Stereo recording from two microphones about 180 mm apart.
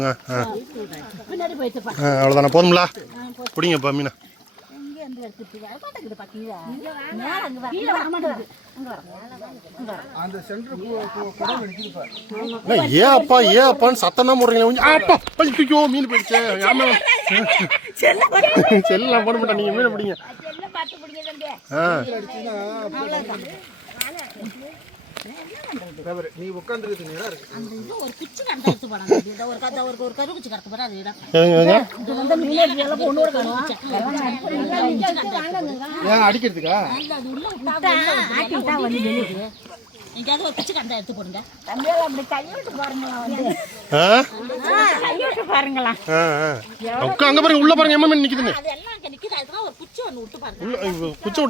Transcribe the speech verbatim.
அவ்வளோதானே போதுங்களா? பிடிங்கப்பா மீனை. ஏன் அப்பா ஏன் அப்பான்னு சத்தம் தான் போடுறீங்க. அப்பா பழிக்கோ மீன் போயிடுச்சு. செல்லாம் போட மாட்டேன். நீங்க மீனை பிடிங்க. நீ உட்காந்துருக்கு ஒரு குச்சி கடத்து போடாங்க. ஒரு கதை ஒரு ஒரு கரு குச்சி கடத்து போறா. அது இது வந்து மீனே எல்லாம் பொண்ணோட காணும். ஏன் அடிக்கிறதுக்கா? இல்ல அது உள்ள விட்டா ஆட்டிட்டா வந்து வெளியே. எங்கயாவது ஒரு குச்சி கடந்து எடுத்து போடுங்க. தம்பியால அப்படி கையோட்டு பாருங்களா வந்து. ஆ கையோட்டு பாருங்களா. ஆ ஆ அங்க பாருங்க உள்ள பாருங்க எம்மா மீன் நிக்குதுன்னு. அதெல்லாம் அங்க நிக்குது. அதுதான் ஒரு குச்சி ஒன்னு விட்டு பாருங்க. குச்சி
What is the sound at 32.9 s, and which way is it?
Speech, 20° left (ahead or behind).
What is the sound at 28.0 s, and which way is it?
Speech, 80° left.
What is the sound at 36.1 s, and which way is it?
Speech, 45° right (ahead or behind).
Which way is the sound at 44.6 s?
60° left (ahead or behind).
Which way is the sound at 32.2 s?
85° left.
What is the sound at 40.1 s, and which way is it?
Speech, 75° left (ahead or behind).